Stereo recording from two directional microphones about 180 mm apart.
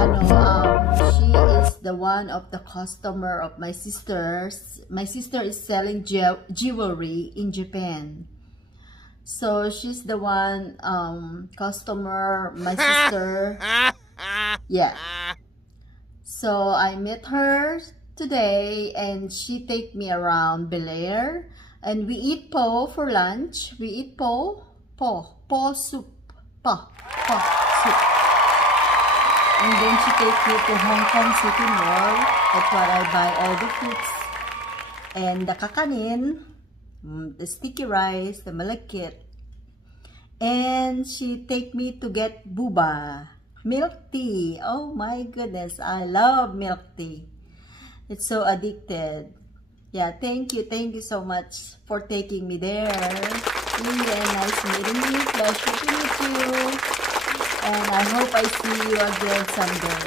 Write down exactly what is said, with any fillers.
Ano, um, she is the one of the customer of my sister's. My sister is selling jewelry in Japan. So she's the one um, customer, my sister. Yeah. So I met her today and she take me around Bel Air. And we eat po for lunch. We eat po, po, po soup, po, po soup. And then she take me to Hong Kong City Mall. That's where I buy all the foods. And the kakanin, the sticky rice, the malakit. And she take me to get boba, milk tea. Oh my goodness, I love milk tea. It's so addicted. Yeah, thank you, thank you so much for taking me there. Really nice meeting you. Pleasure to meet you. And I hope I see you again someday.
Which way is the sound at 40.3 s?
25° left (ahead or behind).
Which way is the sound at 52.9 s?
Centre (ahead or behind).